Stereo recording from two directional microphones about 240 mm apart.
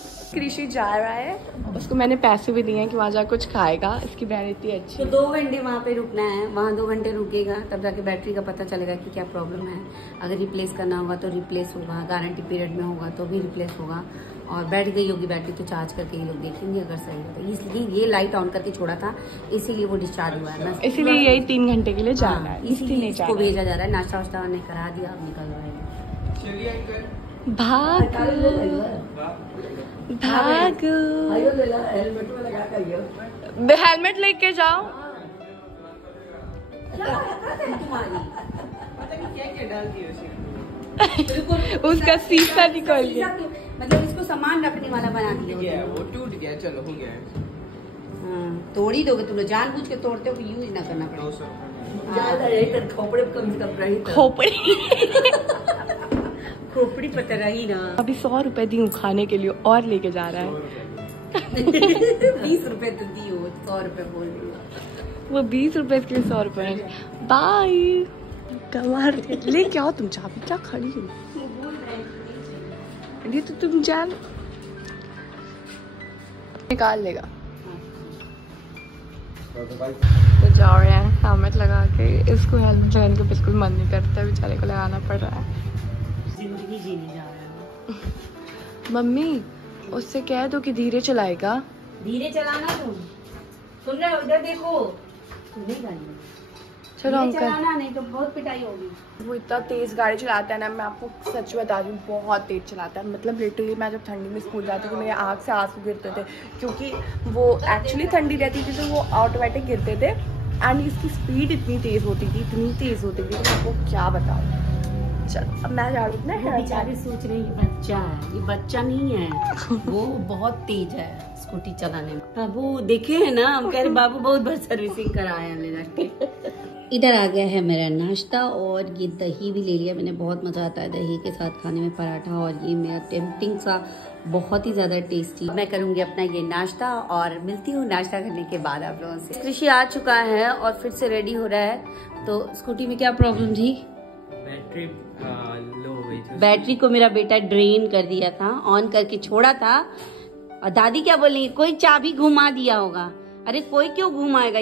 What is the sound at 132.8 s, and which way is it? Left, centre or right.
A woman's voice, right.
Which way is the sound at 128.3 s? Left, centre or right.
Right.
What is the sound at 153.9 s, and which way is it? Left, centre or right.
A woman's voice, right.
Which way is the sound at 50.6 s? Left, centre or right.
Centre.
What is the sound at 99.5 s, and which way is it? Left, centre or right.
A woman's voice, centre.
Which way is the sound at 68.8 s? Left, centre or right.
Centre.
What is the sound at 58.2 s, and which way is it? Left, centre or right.
Speech, right.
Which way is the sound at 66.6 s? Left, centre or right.
Centre.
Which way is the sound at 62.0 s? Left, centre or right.
Centre.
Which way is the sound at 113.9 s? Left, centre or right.
Centre.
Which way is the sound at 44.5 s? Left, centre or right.
Centre.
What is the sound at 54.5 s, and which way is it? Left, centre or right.
Speech, right.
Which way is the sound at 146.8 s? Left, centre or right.
Right.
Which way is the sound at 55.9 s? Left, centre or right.
Centre.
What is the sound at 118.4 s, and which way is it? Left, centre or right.
A woman's voice, centre.